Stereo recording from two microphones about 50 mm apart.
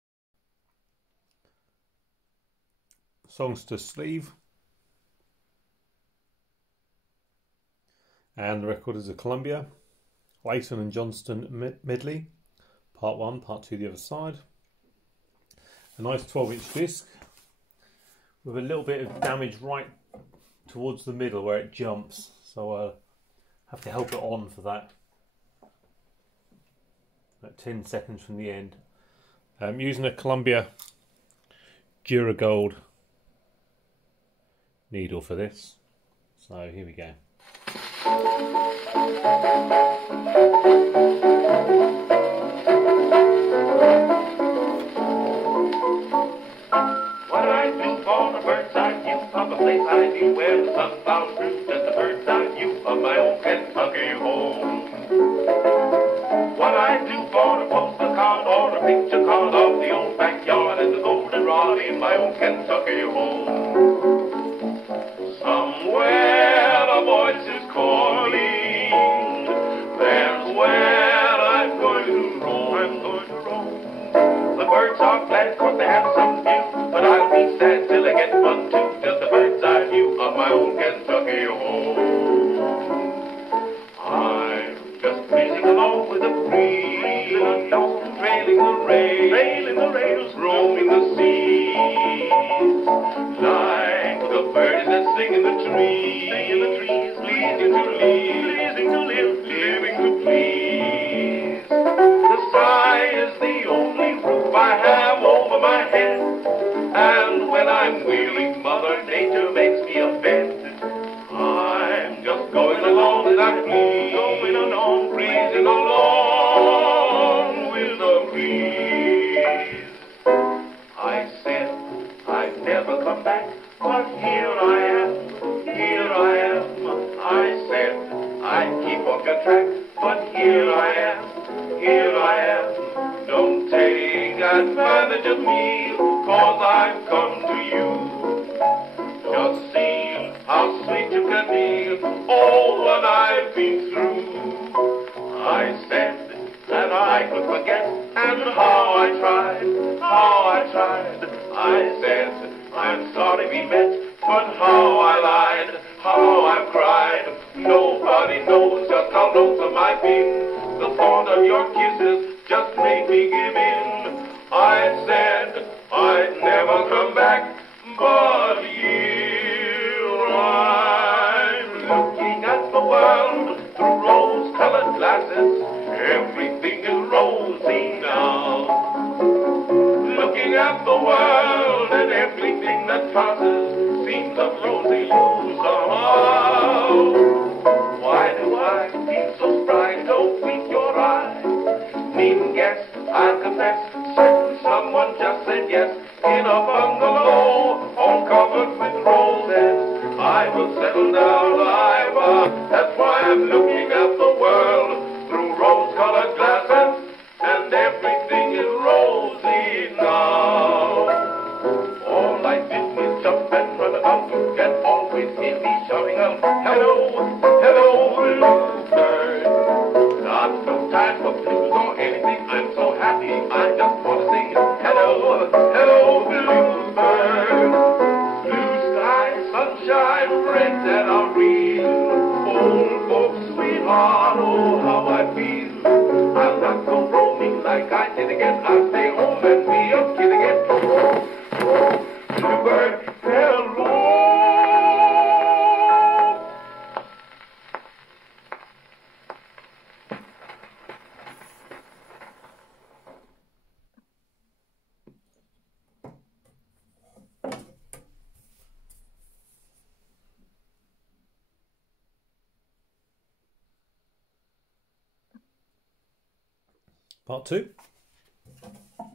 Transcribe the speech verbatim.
songster sleeve, and the record is a Columbia, Layton and Johnston medley, part one, part two the other side. A nice twelve inch disc with a little bit of damage right towards the middle where it jumps, so I uh, have to help it on for that. About ten seconds from the end. I'm using a Columbia Duragold needle for this, so here we go. What do I do for a bird's eye view of a place I knew where the sun found through? Just a bird's eye view of my old Kentucky home. What do I do for a postcard or a picture card of the old backyard and the goldenrod in my old Kentucky home? Somewhere a voice is calling, there's where I'm going to roam, I'm going to roam. The birds are glad cause they have some view, but I'll be sad till I get one too, just a bird's eye view of my old Kentucky home. I'm just breezing along with the breeze, trailing the rails, trailing the rails, roaming the seas, like the birds that sing in the trees, sing in the trees, pleasing to live, pleasing to live, living to please. The sky is the only roof I have over my head, and when I'm wheeling, Mother Nature makes me a bed. I'm just going along as I please, going along, breezing along with the breeze. I said I'd never come back, but here I am, here I am. I said I'd keep off your track, but here I am, here I am. Don't take advantage of me, cause I've come to you. Just see how sweet you can be, oh, what I've been through. I said that I could forget, and how I tried, how I tried. I said I'm sorry we met, but how I lied, how I've cried. Nobody knows just how lonesome I've been. The thought of your kisses just made me give in. I said I'd never come back, but here I'm looking at the world through rose-colored glasses. Everything is rosy now. Looking at the world and everything that passes seems a rosy hue somehow. Why do I feel so bright? Don't meet your eye. Needn't guess, I'll confess, certain someone just said yes. In a bungalow all covered with roses, I will settle down, I will. That's why I'm looking at the world through rose-colored glasses, and everything is rosy now. All I do is jump and run about, you can always hear me shouting out, hello, hello, bluebird. Not no time for blues or anything, I'm so happy, I just want to sing, hello, hello, bluebird. Blue skies, sunshine, friends that are real, old folks, sweetheart, oh, how I feel. I'll not go roaming like I did again, I'll stay home and be a kid again. Bluebird, hello. Part two.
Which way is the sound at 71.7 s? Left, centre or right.
Left.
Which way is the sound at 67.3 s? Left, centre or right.
Left.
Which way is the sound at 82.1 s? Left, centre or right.
Left.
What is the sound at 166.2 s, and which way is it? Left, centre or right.
Music, left.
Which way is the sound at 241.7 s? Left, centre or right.
Centre.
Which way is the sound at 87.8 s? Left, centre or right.
Left.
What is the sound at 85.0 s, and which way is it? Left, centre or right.
Music, centre.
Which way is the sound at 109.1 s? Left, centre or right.
Left.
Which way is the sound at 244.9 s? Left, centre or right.
Left.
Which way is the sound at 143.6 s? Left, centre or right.
Centre.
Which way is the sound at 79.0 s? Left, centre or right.
Centre.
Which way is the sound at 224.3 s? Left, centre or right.
Centre.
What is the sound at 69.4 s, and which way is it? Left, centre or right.
Music, centre.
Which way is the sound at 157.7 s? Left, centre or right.
Centre.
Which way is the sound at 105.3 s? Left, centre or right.
Centre.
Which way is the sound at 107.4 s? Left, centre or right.
Left.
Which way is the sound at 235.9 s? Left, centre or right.
Centre.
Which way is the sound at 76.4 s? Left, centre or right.
Left.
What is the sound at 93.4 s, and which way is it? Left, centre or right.
Music, left.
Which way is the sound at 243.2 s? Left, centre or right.
Left.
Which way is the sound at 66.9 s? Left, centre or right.
Left.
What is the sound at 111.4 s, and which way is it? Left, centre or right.
Music, left.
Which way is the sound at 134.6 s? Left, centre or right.
Centre.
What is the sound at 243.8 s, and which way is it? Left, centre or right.
Female singing, left.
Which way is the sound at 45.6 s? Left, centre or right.
Left.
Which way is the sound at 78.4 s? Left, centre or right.
Centre.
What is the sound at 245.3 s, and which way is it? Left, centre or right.
Music, centre.